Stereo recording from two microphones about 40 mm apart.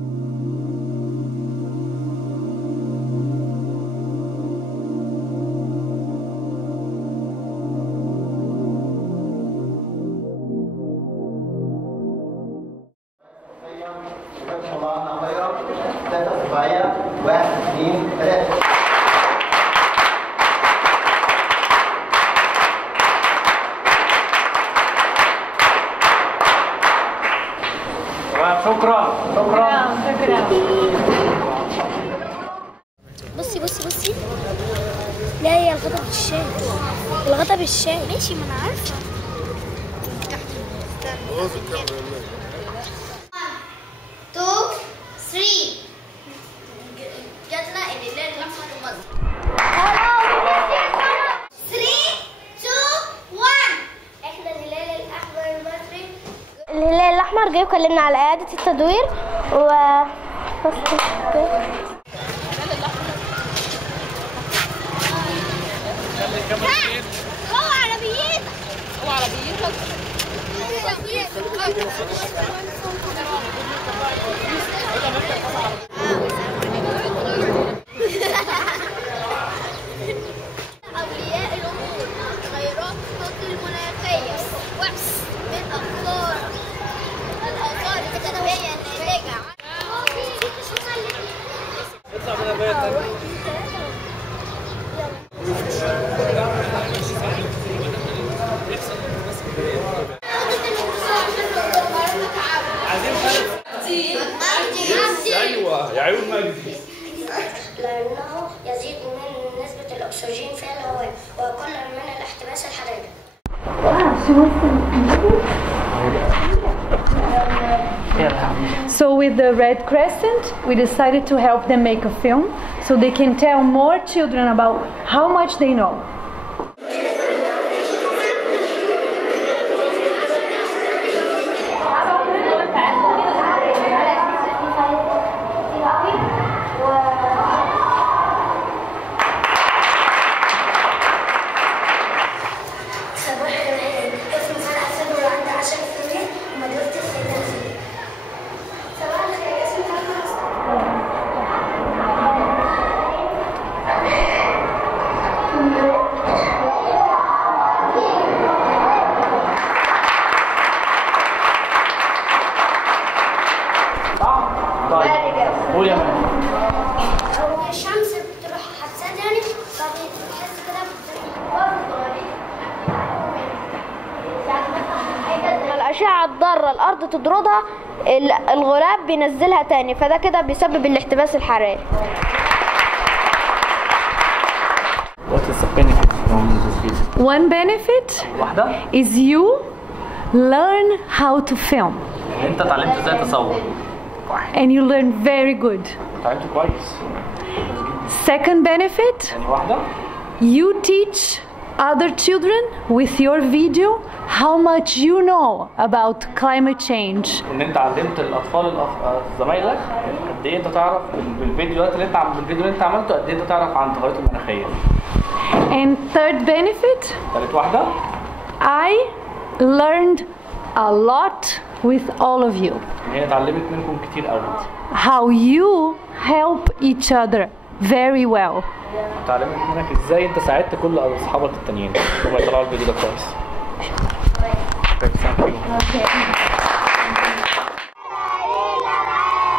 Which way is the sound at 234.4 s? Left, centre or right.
Right.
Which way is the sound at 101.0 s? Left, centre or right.
Centre.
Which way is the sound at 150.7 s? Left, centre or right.
Right.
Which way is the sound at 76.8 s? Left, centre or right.
Centre.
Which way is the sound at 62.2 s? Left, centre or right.
Right.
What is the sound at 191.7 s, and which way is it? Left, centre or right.
A woman's voice, right.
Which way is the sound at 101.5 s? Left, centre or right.
Centre.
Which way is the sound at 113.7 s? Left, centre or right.
Right.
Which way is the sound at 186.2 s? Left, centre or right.
Right.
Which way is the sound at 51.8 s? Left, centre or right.
Right.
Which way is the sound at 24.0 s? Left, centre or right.
Right.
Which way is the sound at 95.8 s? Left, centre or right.
Centre.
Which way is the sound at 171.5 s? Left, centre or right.
Right.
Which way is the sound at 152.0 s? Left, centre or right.
Right.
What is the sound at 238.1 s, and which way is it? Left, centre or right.
Crowd, right.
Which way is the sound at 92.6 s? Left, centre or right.
Centre.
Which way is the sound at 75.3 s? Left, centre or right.
Centre.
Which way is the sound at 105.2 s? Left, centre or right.
Centre.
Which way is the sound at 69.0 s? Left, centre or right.
Centre.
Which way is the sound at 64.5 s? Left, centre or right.
Centre.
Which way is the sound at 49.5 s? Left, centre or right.
Right.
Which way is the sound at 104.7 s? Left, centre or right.
Left.